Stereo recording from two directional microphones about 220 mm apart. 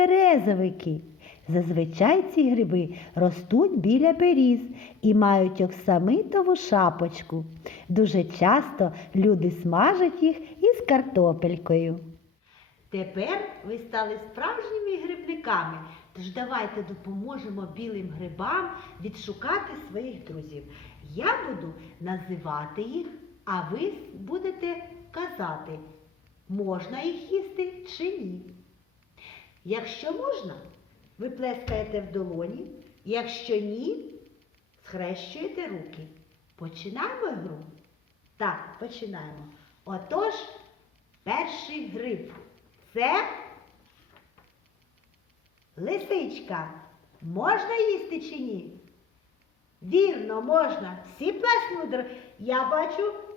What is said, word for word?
Березовики. Зазвичай ці гриби ростуть біля беріз і мають оксамитову шапочку. Дуже часто люди смажать їх із картопелькою. Тепер ви стали справжніми грибниками, тож давайте допоможемо білим грибам відшукати своїх друзів. Я буду називати їх, а ви будете казати, можна їх їсти чи ні. Якщо можна, ви плескаєте в долоні, якщо ні, схрещуєте руки. Починаємо гру? Так, починаємо. Отож, перший гриб – це лисичка. Можна їсти чи ні? Вірно, можна. Всі плеснули. Я бачу,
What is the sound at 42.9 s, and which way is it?
A woman's voice, 20° left (ahead or behind).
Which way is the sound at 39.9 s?
20° left (ahead or behind).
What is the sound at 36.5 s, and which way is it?
A woman's voice, 20° left (ahead or behind).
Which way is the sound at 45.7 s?
15° left (ahead or behind).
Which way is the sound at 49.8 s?
20° left (ahead or behind).